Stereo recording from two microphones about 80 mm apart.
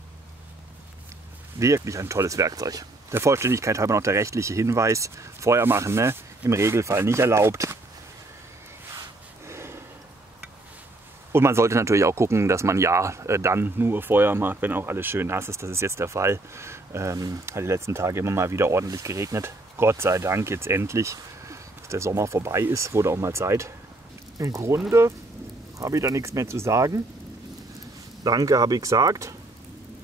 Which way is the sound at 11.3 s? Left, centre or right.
Right.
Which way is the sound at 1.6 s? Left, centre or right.
Right.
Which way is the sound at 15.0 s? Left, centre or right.
Right.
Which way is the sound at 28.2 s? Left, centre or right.
Right.